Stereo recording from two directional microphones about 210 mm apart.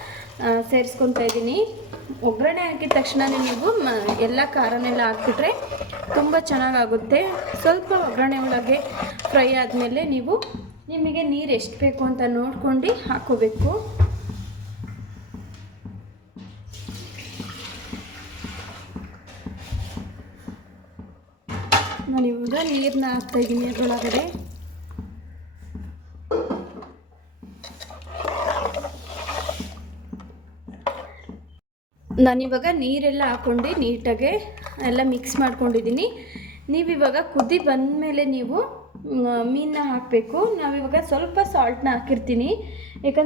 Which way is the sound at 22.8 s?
50° right (ahead or behind).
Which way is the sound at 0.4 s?
55° right (ahead or behind).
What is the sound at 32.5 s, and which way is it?
A woman's voice, 45° right (ahead or behind).